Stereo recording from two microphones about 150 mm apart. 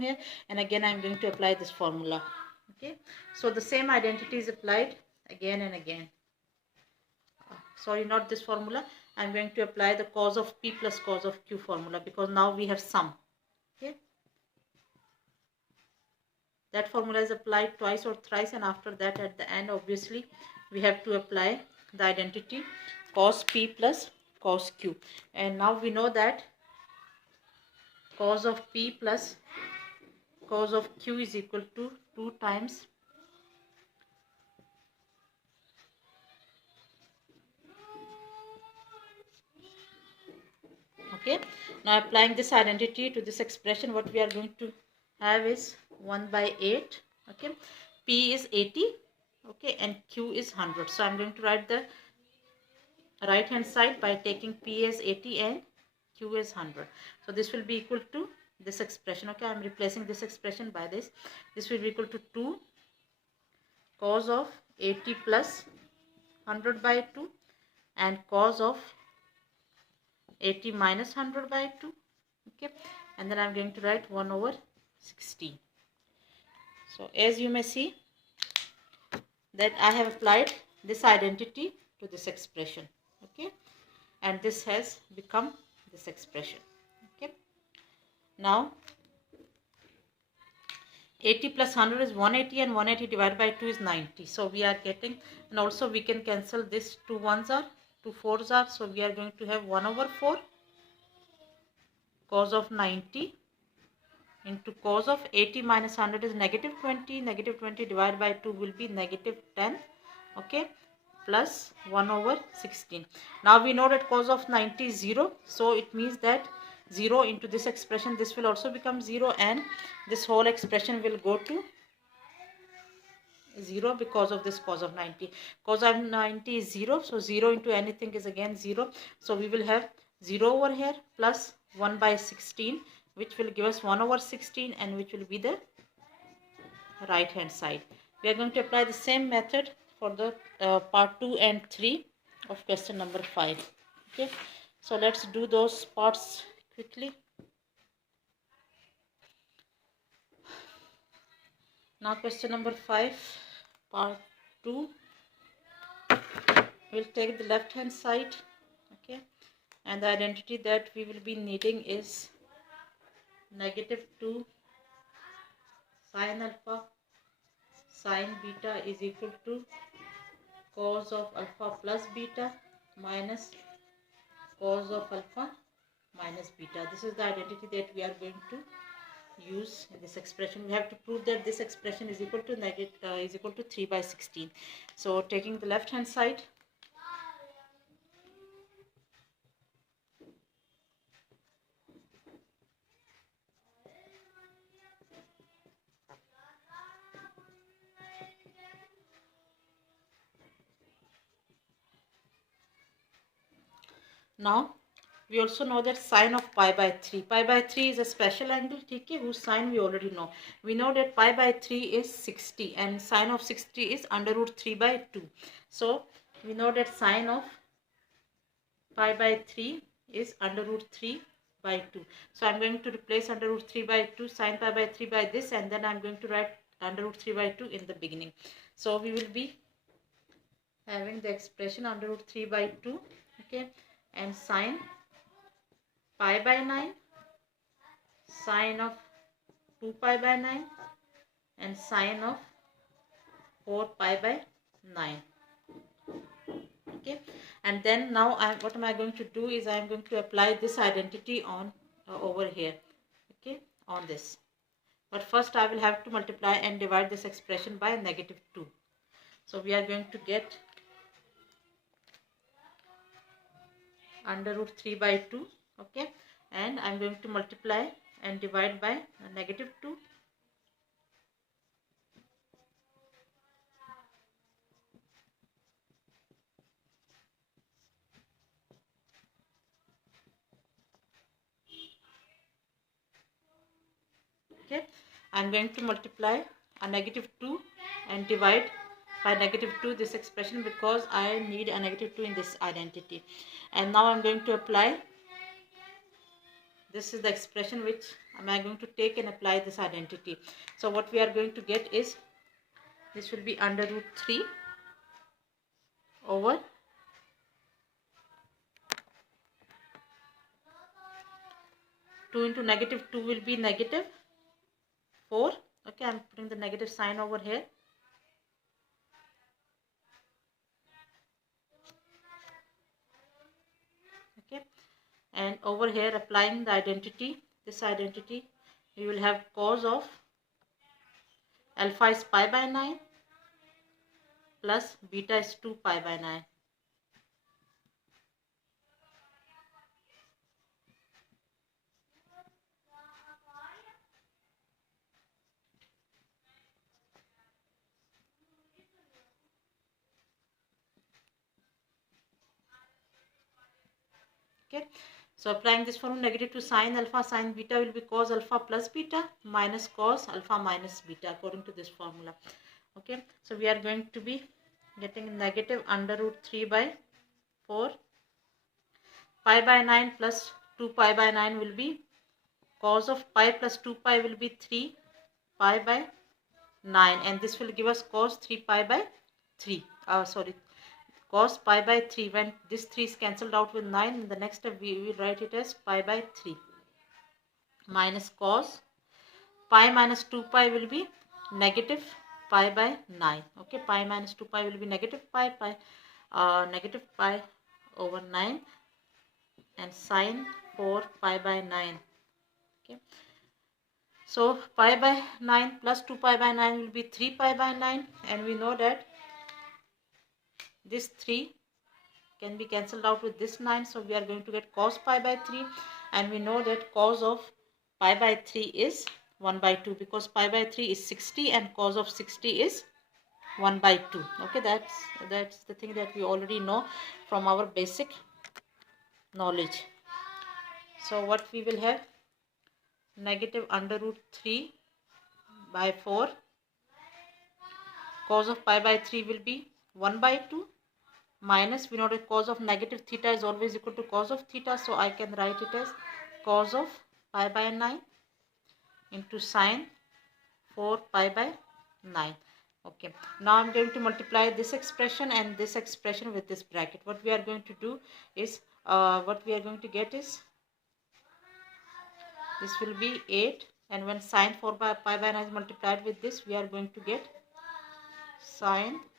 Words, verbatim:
here, and again I'm going to apply this formula. Okay, so the same identity is applied again and again. Sorry, not this formula. I'm going to apply the cos of P plus cos of Q formula, because now we have sum. Okay, that formula is applied twice or thrice, and after that at the end obviously we have to apply the identity cos P plus cos Q. And now we know that cos of P plus cos of Q is equal to two times okay. Now applying this identity to this expression, what we are going to have is one by eight. Okay, P is eighty, okay, and Q is one hundred. So I'm going to write the right hand side by taking P as eighty and Q as one hundred. So this will be equal to this expression. Okay, I'm replacing this expression by this. This will be equal to two cos of eighty plus one hundred by two and cos of eighty minus one hundred by two. Okay, and then I'm going to write one over sixteen. So as you may see that I have applied this identity to this expression. Okay, and this has become this expression. Okay, now eighty plus one hundred is one hundred eighty, and one hundred eighty divided by two is ninety. So we are getting, and also we can cancel this, two ones are, two fours are, so we are going to have one over four cos of ninety into cos of eighty minus one hundred is negative twenty. Negative twenty divided by two will be negative ten. Okay, plus one over sixteen. Now we know that cos of ninety is zero, so it means that zero into this expression, this will also become zero, and this whole expression will go to zero because of this cos of ninety. Cos of ninety is zero, so zero into anything is again zero. So we will have zero over here plus one by sixteen, which will give us one over sixteen, and which will be the right hand side. We are going to apply the same method for the uh, part two and three of question number five. Okay, so let's do those parts quickly. Now question number five, part two. We'll take the left hand side. Okay, and the identity that we will be needing is negative two sine alpha sine beta is equal to cos of alpha plus beta minus cos of alpha minus beta. This is the identity that we are going to use in this expression. We have to prove that this expression is equal to negative uh, is equal to three by sixteen. So taking the left hand side, now we also know that sine of pi by three. Pi by three is a special angle, okay, whose sine we already know. We know that pi by three is sixty, and sine of sixty is under root three by two. So we know that sine of pi by three is under root three by two. So I'm going to replace under root three by two sine pi by three by this, and then I'm going to write under root three by two in the beginning. So we will be having the expression under root three by two, okay, and sine pi by nine, sine of two pi by nine, and sine of four pi by nine. Okay, and then now I what am I going to do is I am going to apply this identity on uh, over here, okay, on this. But first I will have to multiply and divide this expression by negative two. So we are going to get under root three by two, okay, and I am going to multiply and divide by negative two. Okay, I am going to multiply a negative two and divide by negative two this expression because I need a negative two in this identity. And now I am going to apply, this is the expression which I am going to take and apply this identity. So what we are going to get is, this will be under root three over two into negative two will be negative four. Okay, I am putting the negative sign over here. Okay, and over here applying the identity, this identity, we will have cos of alpha is pi by nine plus beta is two pi by nine. Okay, so applying this from negative to sine alpha, sine beta will be cos alpha plus beta minus cos alpha minus beta according to this formula. Okay, so we are going to be getting negative under root three by four, pi by nine plus two pi by nine will be cos of pi plus two pi will be three pi by nine, and this will give us cos three pi by three. Uh, sorry. Cos pi by three. When this three is cancelled out with nine, in the next step we will write it as pi by three minus cos pi minus two pi will be negative pi by nine. Okay, pi minus two pi will be negative pi pi uh, negative pi over nine, and sine four pi by nine. Okay, so pi by nine plus two pi by nine will be three pi by nine, and we know that this three can be cancelled out with this nine, so we are going to get cos pi by three, and we know that cos of pi by three is one by two because pi by three is sixty and cos of sixty is one by two. Okay, that's that's the thing that we already know from our basic knowledge. So what we will have, negative under root three by four, cos of pi by three will be one by two, minus, we know that cos of negative theta is always equal to cos of theta, so I can write it as cos of pi by nine into sine four pi by nine. Okay, now I am going to multiply this expression and this expression with this bracket. What we are going to do is, uh, what we are going to get is, this will be eight, and when sine four by pi by nine is multiplied with this, we are going to get sine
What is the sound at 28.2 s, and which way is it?
Speech, 30° right (ahead or behind).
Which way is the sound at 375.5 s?
35° right (ahead or behind).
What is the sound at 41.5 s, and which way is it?
A woman's voice, 40° right (ahead or behind).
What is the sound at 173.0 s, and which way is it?
Speech, 40° right (ahead or behind).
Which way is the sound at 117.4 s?
35° right (ahead or behind).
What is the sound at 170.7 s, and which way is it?
Speech, 40° right (ahead or behind).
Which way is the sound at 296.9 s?
40° right (ahead or behind).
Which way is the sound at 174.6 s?
40° right (ahead or behind).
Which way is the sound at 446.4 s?
30° right (ahead or behind).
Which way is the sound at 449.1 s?
30° right (ahead or behind).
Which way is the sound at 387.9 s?
40° right (ahead or behind).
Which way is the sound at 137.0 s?
35° right (ahead or behind).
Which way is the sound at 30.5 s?
25° right (ahead or behind).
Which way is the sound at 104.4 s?
35° right (ahead or behind).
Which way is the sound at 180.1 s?
40° right (ahead or behind).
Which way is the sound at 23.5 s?
40° right (ahead or behind).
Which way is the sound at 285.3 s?
40° right (ahead or behind).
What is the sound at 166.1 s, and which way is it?
Speech, 35° right (ahead or behind).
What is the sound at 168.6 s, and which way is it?
Speech, 40° right (ahead or behind).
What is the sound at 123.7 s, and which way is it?
A man's voice, 40° right (ahead or behind).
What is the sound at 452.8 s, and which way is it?
A woman's voice, 30° right (ahead or behind).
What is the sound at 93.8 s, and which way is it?
Speech, 35° right (ahead or behind).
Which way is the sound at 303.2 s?
30° right (ahead or behind).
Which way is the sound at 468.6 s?
30° right (ahead or behind).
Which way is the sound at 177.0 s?
40° right (ahead or behind).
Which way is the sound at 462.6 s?
35° right (ahead or behind).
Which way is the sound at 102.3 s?
35° right (ahead or behind).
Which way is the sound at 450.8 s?
30° right (ahead or behind).